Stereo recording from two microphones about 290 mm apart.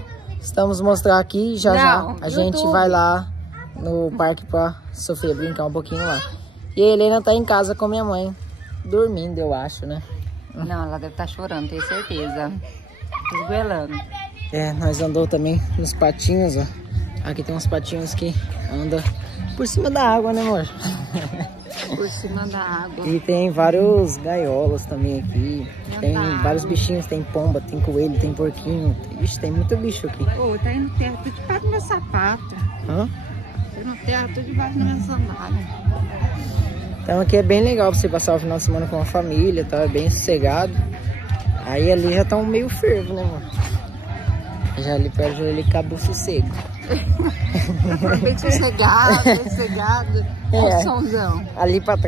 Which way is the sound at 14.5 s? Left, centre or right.
Centre.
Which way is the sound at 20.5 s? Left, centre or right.
Centre.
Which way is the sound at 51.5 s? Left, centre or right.
Centre.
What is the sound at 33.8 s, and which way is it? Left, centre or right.
Speech, right.